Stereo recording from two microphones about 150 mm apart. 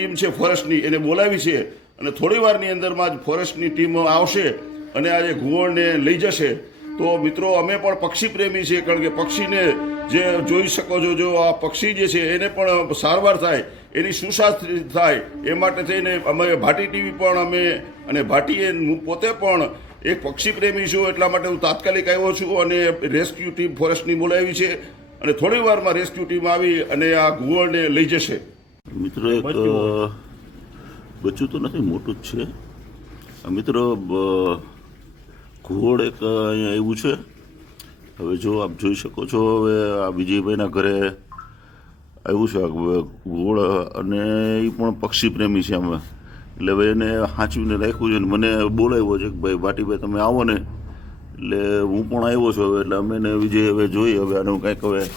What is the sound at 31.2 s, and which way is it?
Speech, centre (ahead or behind).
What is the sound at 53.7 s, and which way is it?
Speech, centre (ahead or behind).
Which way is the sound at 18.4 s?
35° right (ahead or behind).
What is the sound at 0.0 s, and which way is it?
Speech, 35° right (ahead or behind).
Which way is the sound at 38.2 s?
Centre (ahead or behind).